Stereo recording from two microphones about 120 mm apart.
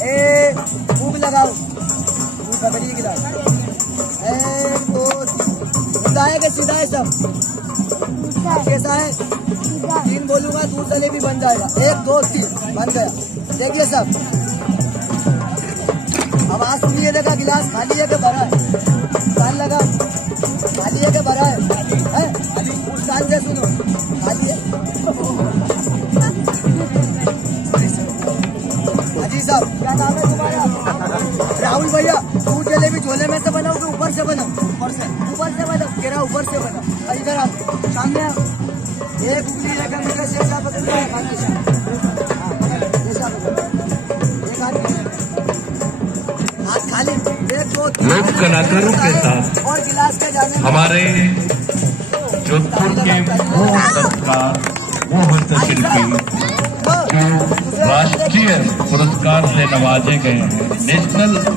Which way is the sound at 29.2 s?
30° left (ahead or behind).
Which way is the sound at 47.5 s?
20° left (ahead or behind).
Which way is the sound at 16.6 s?
25° left (ahead or behind).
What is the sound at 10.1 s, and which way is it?
Music, 35° left (ahead or behind).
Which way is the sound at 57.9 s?
45° left (ahead or behind).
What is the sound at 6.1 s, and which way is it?
Music, 35° left (ahead or behind).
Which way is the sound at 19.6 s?
35° left (ahead or behind).